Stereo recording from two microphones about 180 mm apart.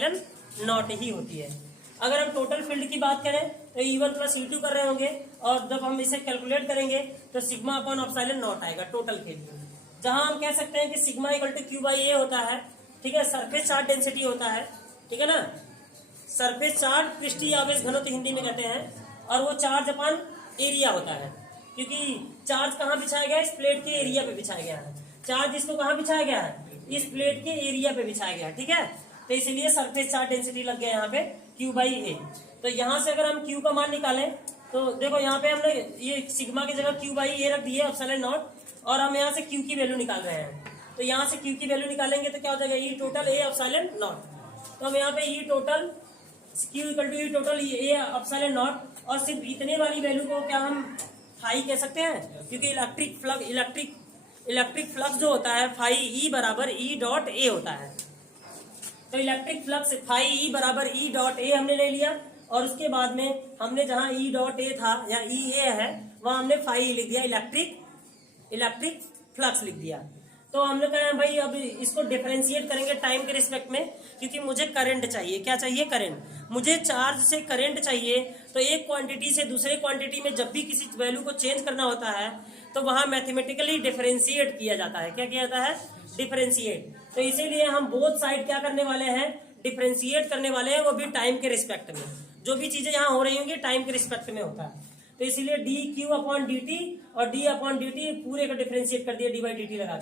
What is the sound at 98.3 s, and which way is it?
A woman's voice, 10° right (ahead or behind).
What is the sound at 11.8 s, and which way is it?
A woman's voice, 25° left (ahead or behind).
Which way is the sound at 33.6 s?
10° left (ahead or behind).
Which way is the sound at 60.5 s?
15° right (ahead or behind).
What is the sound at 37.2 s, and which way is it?
A woman's voice, centre (ahead or behind).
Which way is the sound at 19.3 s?
15° left (ahead or behind).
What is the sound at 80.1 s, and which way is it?
A woman's voice, 5° right (ahead or behind).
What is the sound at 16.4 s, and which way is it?
A woman's voice, 20° left (ahead or behind).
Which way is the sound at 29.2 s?
10° left (ahead or behind).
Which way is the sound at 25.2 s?
5° right (ahead or behind).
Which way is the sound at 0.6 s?
Centre (ahead or behind).